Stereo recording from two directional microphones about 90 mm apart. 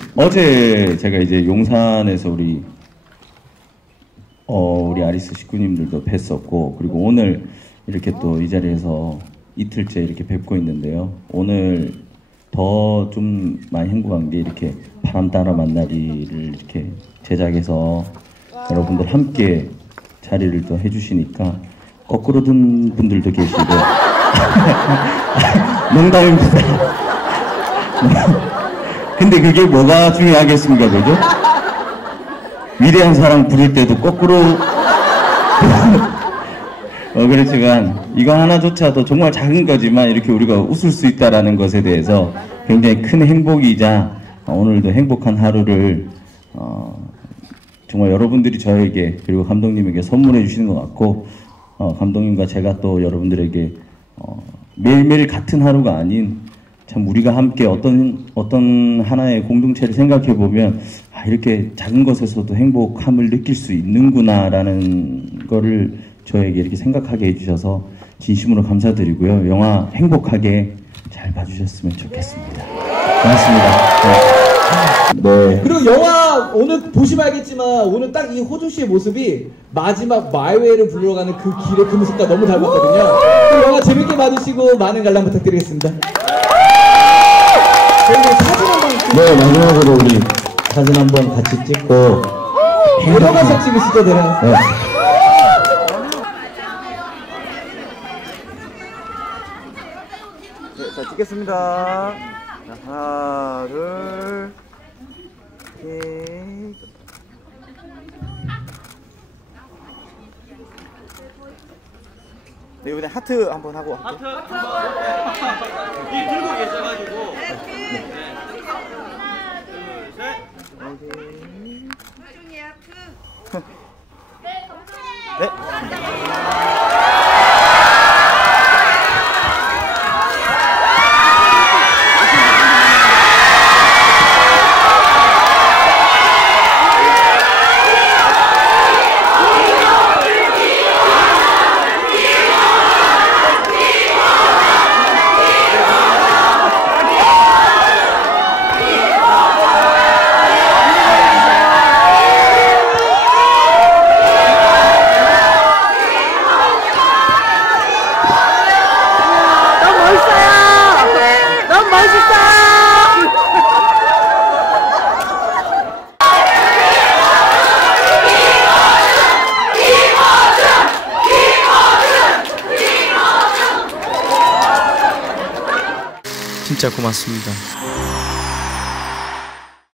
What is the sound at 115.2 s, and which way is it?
Speech, 15° right (ahead or behind).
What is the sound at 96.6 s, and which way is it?
Chatter, 10° left (ahead or behind).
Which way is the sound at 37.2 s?
30° left (ahead or behind).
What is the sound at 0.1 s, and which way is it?
Speech, 30° left (ahead or behind).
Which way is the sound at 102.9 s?
30° left (ahead or behind).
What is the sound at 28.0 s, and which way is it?
A man's voice, 35° left (ahead or behind).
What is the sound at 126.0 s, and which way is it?
Run, 15° left (ahead or behind).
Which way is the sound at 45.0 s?
30° left (ahead or behind).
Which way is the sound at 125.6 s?
5° right (ahead or behind).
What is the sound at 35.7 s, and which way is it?
A man's voice, 30° left (ahead or behind).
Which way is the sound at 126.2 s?
5° right (ahead or behind).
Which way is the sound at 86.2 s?
35° left (ahead or behind).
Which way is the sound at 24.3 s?
30° left (ahead or behind).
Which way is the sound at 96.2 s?
25° left (ahead or behind).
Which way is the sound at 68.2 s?
30° left (ahead or behind).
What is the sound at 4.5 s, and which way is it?
Speech, 35° left (ahead or behind).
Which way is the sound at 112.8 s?
35° left (ahead or behind).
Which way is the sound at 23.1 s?
35° left (ahead or behind).